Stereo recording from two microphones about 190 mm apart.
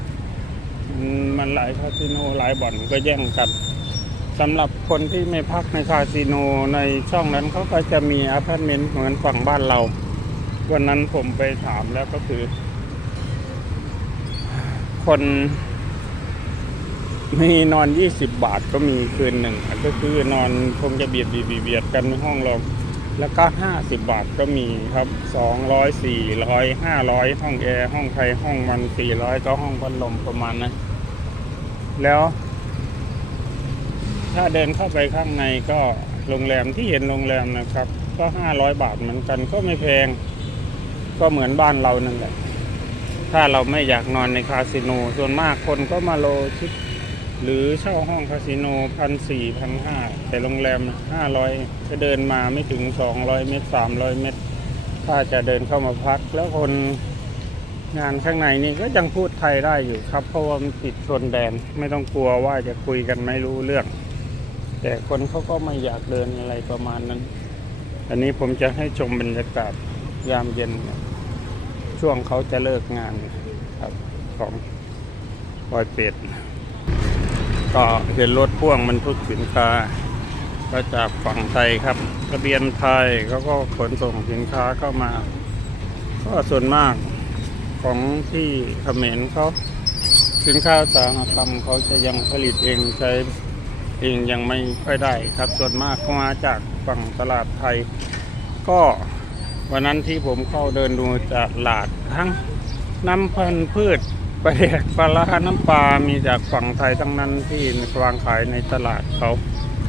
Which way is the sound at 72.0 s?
15° left (ahead or behind).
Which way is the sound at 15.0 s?
5° right (ahead or behind).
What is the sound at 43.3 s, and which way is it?
Speech, 5° right (ahead or behind).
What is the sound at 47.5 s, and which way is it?
Speech, 40° right (ahead or behind).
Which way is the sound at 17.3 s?
20° right (ahead or behind).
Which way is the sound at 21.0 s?
35° right (ahead or behind).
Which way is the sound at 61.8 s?
5° right (ahead or behind).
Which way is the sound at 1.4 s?
60° right (ahead or behind).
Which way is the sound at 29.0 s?
25° right (ahead or behind).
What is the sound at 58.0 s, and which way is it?
Speech, 20° right (ahead or behind).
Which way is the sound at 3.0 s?
30° right (ahead or behind).